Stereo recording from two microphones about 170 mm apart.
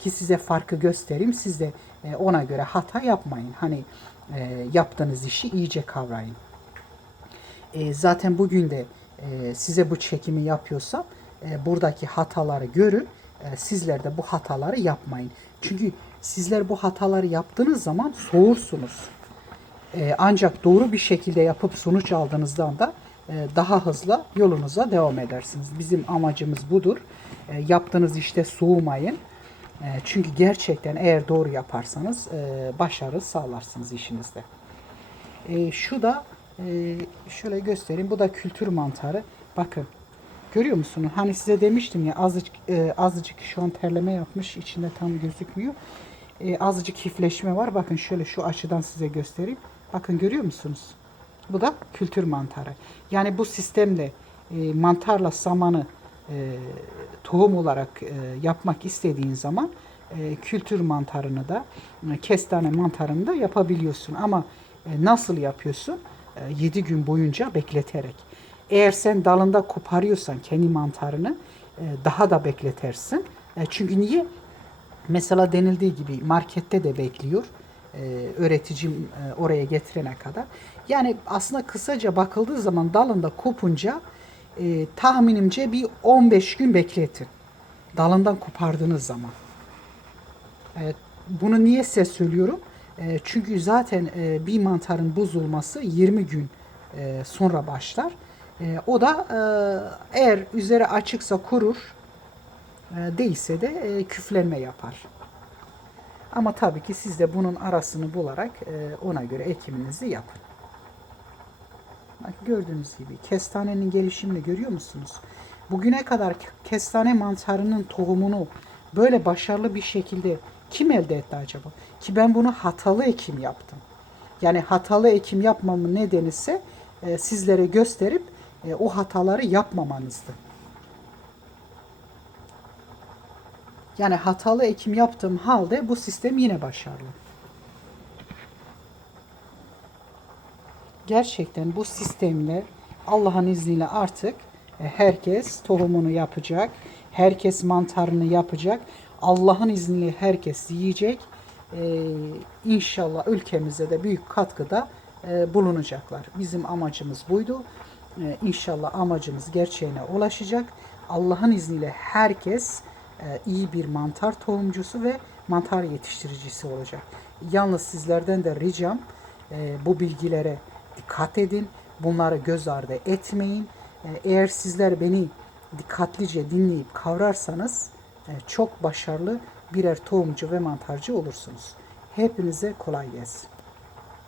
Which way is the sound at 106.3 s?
10° left (ahead or behind).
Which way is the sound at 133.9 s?
25° left (ahead or behind).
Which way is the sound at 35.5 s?
10° left (ahead or behind).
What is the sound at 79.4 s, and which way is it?
Speech, 10° left (ahead or behind).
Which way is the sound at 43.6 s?
Centre (ahead or behind).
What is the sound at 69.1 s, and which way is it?
A woman's voice, centre (ahead or behind).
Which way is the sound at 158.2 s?
15° left (ahead or behind).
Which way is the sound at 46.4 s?
10° left (ahead or behind).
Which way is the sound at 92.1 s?
Centre (ahead or behind).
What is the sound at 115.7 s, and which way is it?
Speech, 15° left (ahead or behind).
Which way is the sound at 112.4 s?
10° left (ahead or behind).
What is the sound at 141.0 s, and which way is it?
Speech, 5° left (ahead or behind).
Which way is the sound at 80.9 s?
5° right (ahead or behind).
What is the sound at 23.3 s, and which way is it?
Speech, 20° left (ahead or behind).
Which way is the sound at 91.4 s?
Centre (ahead or behind).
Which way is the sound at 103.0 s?
5° left (ahead or behind).